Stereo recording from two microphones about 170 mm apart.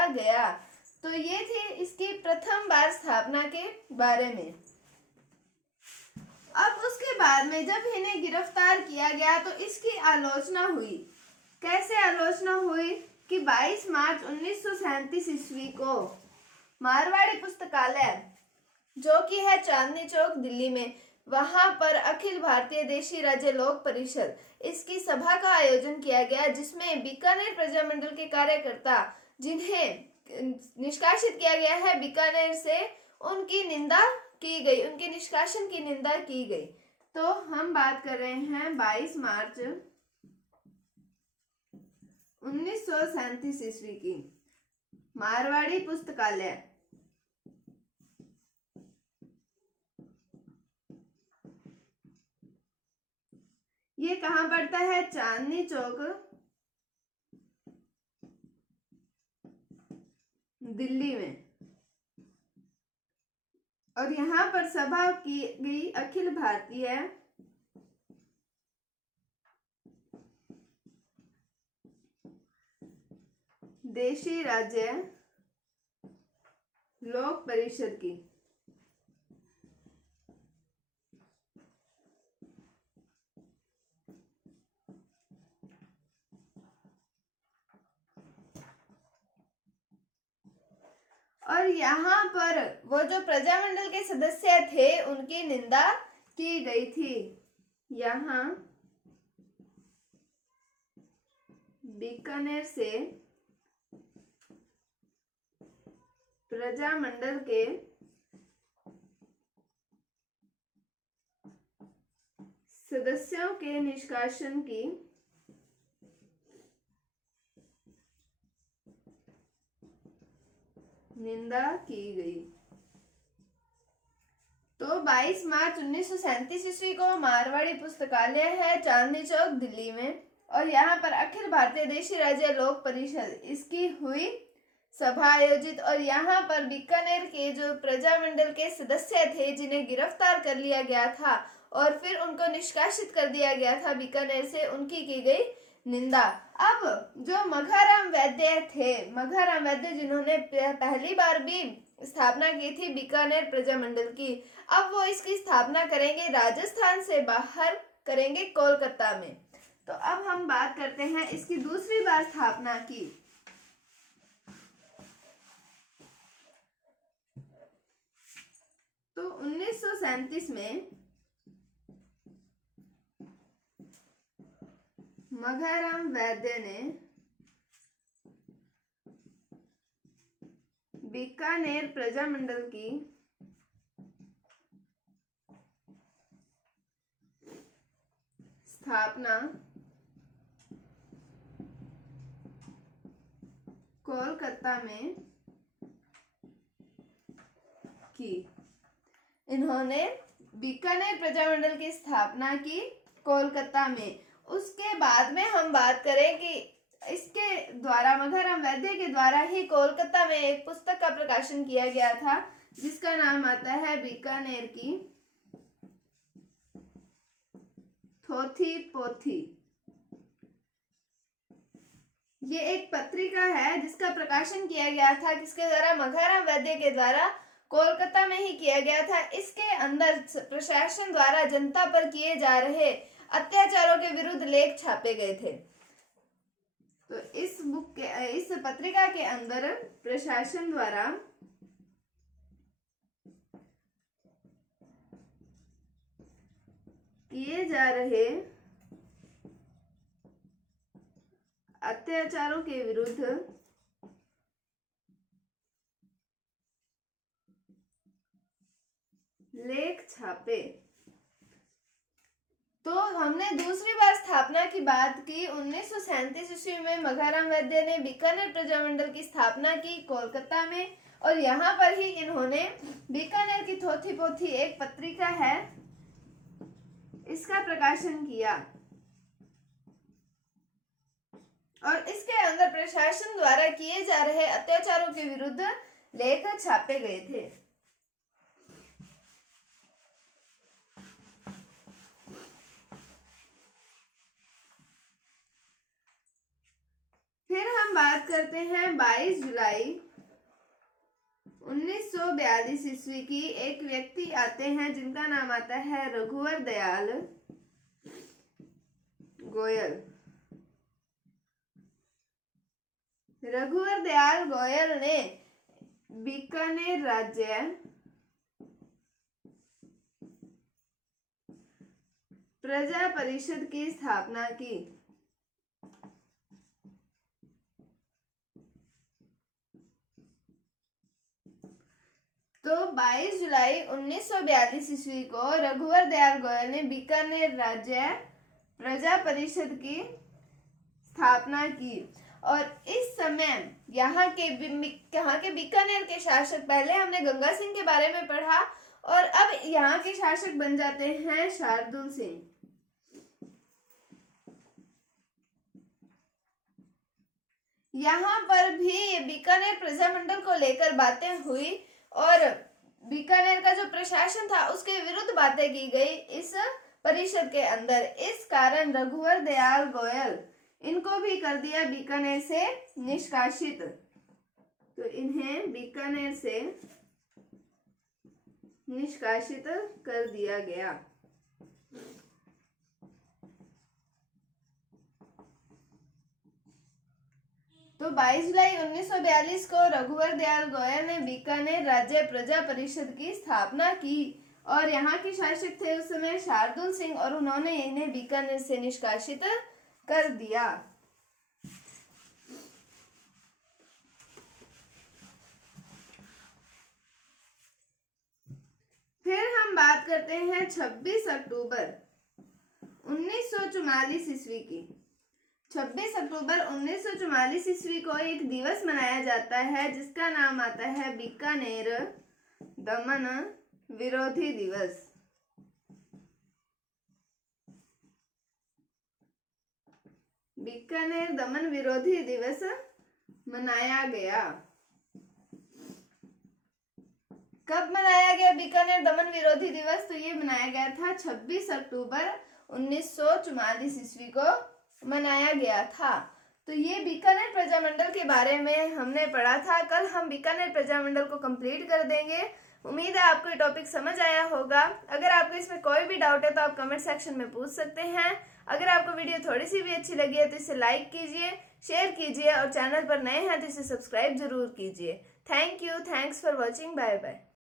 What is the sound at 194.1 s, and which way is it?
A woman's voice, 20° left (ahead or behind).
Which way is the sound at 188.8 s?
25° left (ahead or behind).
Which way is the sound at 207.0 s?
20° left (ahead or behind).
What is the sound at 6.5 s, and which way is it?
A woman's voice, 20° left (ahead or behind).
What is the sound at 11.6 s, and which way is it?
A woman's voice, 10° left (ahead or behind).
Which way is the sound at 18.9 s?
25° left (ahead or behind).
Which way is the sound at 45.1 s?
15° left (ahead or behind).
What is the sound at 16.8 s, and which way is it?
A woman's voice, 10° left (ahead or behind).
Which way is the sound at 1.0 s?
20° left (ahead or behind).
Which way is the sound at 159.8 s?
10° right (ahead or behind).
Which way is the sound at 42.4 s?
20° left (ahead or behind).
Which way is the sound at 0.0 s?
30° left (ahead or behind).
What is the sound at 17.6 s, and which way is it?
A woman's voice, 5° right (ahead or behind).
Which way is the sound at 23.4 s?
30° left (ahead or behind).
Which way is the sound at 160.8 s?
10° left (ahead or behind).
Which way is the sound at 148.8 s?
20° left (ahead or behind).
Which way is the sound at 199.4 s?
25° left (ahead or behind).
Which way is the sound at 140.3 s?
25° left (ahead or behind).